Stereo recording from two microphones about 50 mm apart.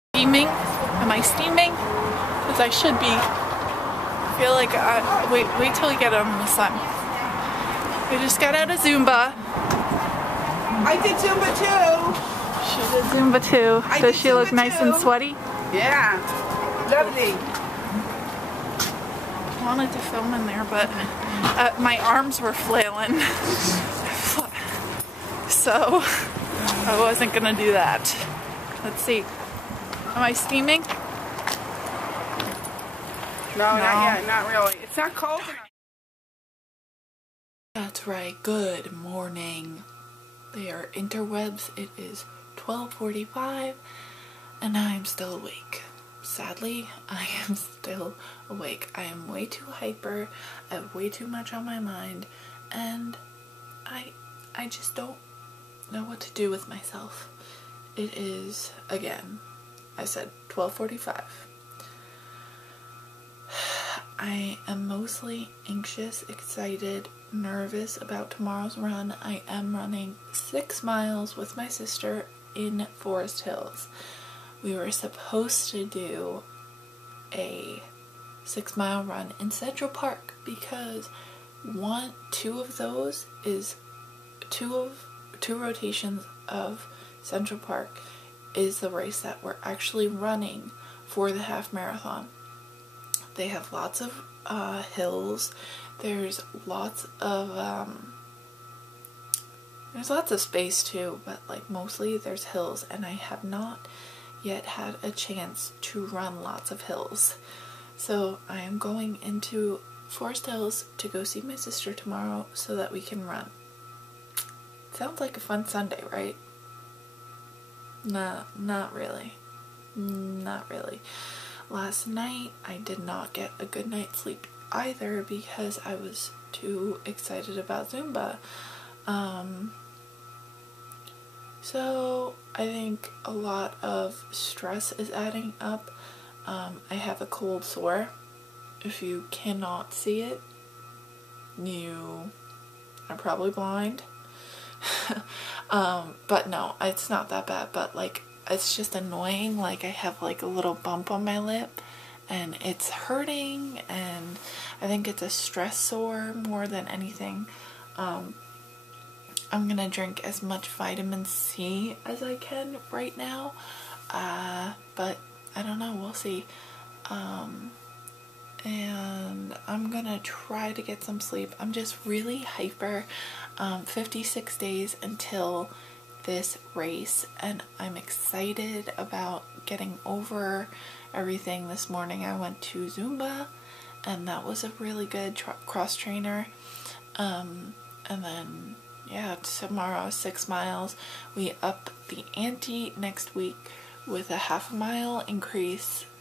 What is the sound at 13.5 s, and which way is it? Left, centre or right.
Speech, right.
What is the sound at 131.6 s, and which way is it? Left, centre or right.
Speech, centre.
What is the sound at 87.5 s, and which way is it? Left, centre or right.
Speech, centre.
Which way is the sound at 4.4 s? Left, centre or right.
Centre.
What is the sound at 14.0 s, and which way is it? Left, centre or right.
Speech, right.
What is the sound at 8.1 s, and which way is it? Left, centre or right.
Speech, centre.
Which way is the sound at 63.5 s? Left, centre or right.
Centre.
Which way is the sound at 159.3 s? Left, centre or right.
Centre.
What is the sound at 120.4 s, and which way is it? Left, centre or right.
Speech, centre.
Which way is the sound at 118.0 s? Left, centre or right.
Centre.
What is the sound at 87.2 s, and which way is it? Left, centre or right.
Speech, centre.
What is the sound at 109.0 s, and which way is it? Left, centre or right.
Speech, centre.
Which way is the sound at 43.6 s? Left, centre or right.
Centre.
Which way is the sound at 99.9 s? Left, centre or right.
Centre.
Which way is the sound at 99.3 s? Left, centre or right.
Centre.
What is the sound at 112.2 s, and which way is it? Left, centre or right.
Speech, centre.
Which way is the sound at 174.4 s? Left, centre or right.
Centre.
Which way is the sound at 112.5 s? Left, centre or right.
Centre.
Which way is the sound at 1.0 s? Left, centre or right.
Centre.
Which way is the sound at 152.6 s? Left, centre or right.
Centre.